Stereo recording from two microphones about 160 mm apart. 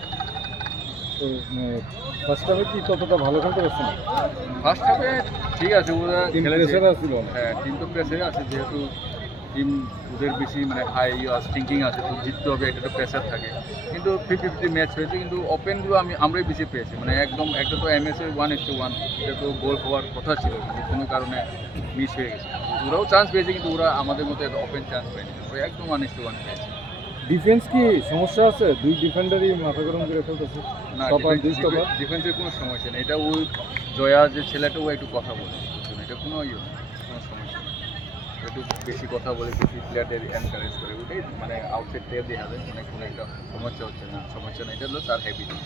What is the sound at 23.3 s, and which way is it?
A man's voice, 10° left (ahead or behind).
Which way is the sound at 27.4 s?
40° right (ahead or behind).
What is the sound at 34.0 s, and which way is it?
A man's voice, 15° left (ahead or behind).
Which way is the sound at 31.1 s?
50° right (ahead or behind).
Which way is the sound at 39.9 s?
40° left (ahead or behind).